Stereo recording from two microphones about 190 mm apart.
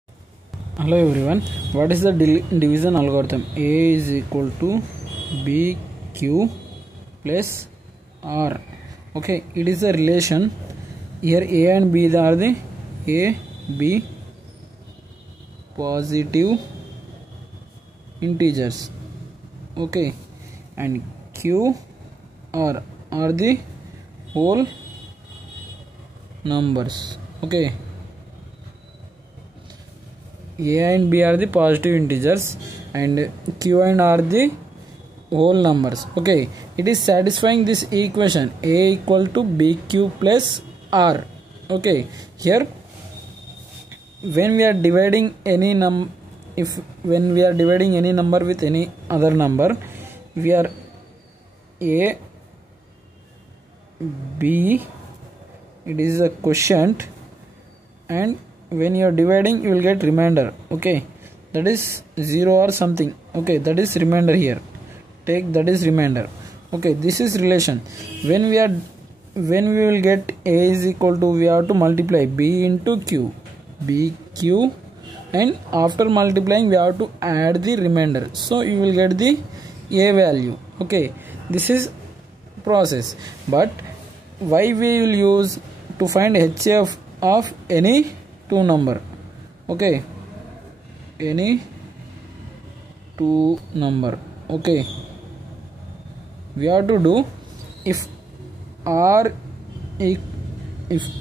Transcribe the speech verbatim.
Hello everyone, what is the division algorithm? A is equal to B Q plus R. Okay, it is a relation. Here A and B are the A, B positive integers. Okay, and Q, R are the whole numbers. Okay, A and B are the positive integers and Q and R the whole numbers. Okay, it is satisfying this equation A equal to B Q plus R. Okay, here when we are dividing any num if when we are dividing any number with any other number, we are A, B, it is a quotient, and when you are dividing you will get remainder. Okay, that is zero or something. Okay, that is remainder. Here take that is remainder. Okay, this is relation. When we are when we will get A is equal to, we have to multiply B into Q, B Q, and after multiplying we have to add the remainder, so you will get the A value. Okay, this is process. But why we will use to find H C F of any two number? Okay, any two number. Okay, we have to do if R if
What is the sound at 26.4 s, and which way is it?
Speech, 25° right (ahead or behind).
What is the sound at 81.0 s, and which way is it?
A man's voice, 10° right (ahead or behind).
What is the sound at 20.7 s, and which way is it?
Speech, 15° right (ahead or behind).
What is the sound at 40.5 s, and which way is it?
Speech, 20° right (ahead or behind).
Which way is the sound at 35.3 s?
25° right (ahead or behind).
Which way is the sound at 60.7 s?
10° right (ahead or behind).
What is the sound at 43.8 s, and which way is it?
Speech, 15° right (ahead or behind).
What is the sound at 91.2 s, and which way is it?
Speech, 20° right (ahead or behind).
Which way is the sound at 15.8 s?
15° right (ahead or behind).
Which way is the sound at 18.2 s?
20° right (ahead or behind).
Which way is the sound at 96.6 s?
25° right (ahead or behind).